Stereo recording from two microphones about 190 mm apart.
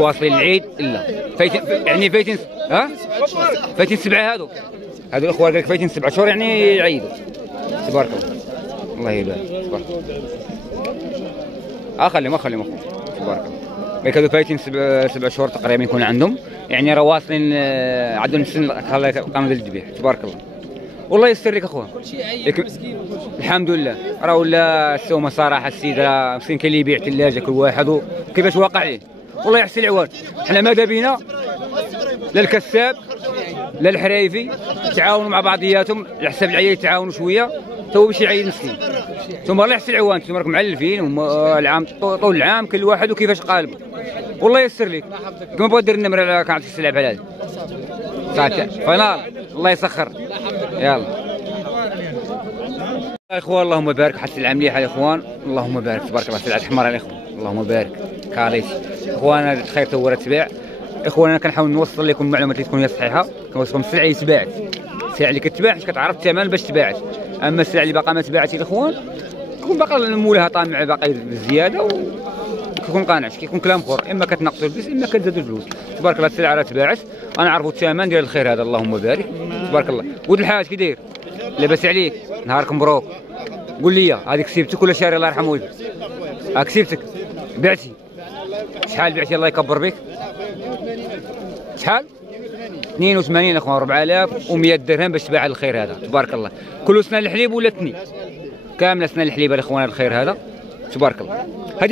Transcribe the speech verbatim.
واصلين العيد لا فايتين يعني فايتين ها فايتين سبعه هذو هذو الاخوه قال لك فايتين سبعه شهور يعني يعيدوا. تبارك الله الله يبارك تبارك اه خليهم خليهم تبارك الله هذو فايتين سبع سبع شهور تقريبا يكون عندهم يعني راه واصلين عندهم السن خلى قام الذبيح. تبارك الله والله يستر لك اخويا كلشي عيب مسكين الحمد لله راه ولا السومه صراحه السيد راه مسكين كاين اللي يبيع ثلاجه كل واحد وكيفاش واقع عليه والله يحسن العواد. حنا ماذا بينا لا الكساب لا الحرايفي تعاونوا مع بعضياتهم على حساب العيال يتعاونوا شويه تو باش يعين مسكين. ثم الله يحسن العوان انتم راكم معلفين العام طول العام كل واحد وكيفاش قالب والله يسر لك. كما بغيت دير النمره كانت تلعب على هذه صافي فينال الله يسخر يلا يا اخوان. اللهم بارك حتى العام مليحه يا اخوان اللهم بارك تبارك الله. سلعه حمراء يا اخوان اللهم بارك كاريس اخوانا الخير تو تباع اخوانا. كنحاول نوصل لكم المعلومات اللي تكون هي صحيحه كنوصلكم السلعه اللي تباعت السلعه اللي كتباع باش كتعرف الثمن باش تباعت. اما السلعه اللي باقا ما تباعتش الاخوان كيكون باقا مولاها طامع باقي بالزياده وكيكون قانعش كيكون كلام اخر اما كتنقصوا الفلوس اما كتزادوا الفلوس. تبارك الله السلعه راه تباعت انا عرفوا الثمن ديال الخير هذا اللهم بارك تبارك الله. ولد الحاج كي داير لاباس عليك نهارك مبروك قول لي هذيك كسبتك ولا شاري الله يرحم والديك؟ ها كسبتك بعتي شحال بعتي الله يكبر بك شحال؟ اثنين وثمانين اخوان أربعة آلاف ومئة درهم باش تباع الخير هذا تبارك الله. كل سنه الحليب ولا اثنين كامله سنه الحليب الاخوان الخير هذا تبارك الله.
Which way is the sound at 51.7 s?
90° right.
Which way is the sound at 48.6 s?
10° right (ahead or behind).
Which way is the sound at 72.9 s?
10° right (ahead or behind).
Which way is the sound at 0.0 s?
5° right (ahead or behind).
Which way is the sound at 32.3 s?
10° right (ahead or behind).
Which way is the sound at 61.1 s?
10° right (ahead or behind).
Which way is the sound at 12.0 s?
Centre (ahead or behind).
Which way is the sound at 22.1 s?
30° right (ahead or behind).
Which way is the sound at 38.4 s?
90° right.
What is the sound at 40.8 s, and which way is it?
A man's voice, 10° right (ahead or behind).